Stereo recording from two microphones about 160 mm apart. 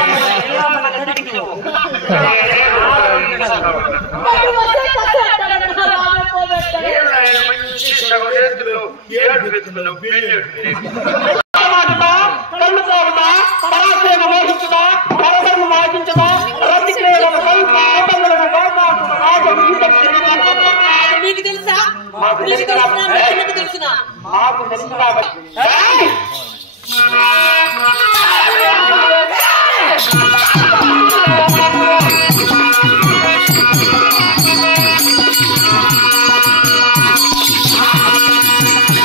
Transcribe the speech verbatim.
నీకు తెలుసా నీకు తెలుసునా మాకు తెలుసు కాబట్టి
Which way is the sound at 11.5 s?
50° left (ahead or behind).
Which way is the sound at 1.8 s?
50° left (ahead or behind).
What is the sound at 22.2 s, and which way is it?
A man's voice, 50° left (ahead or behind).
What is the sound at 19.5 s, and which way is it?
Music, 50° left (ahead or behind).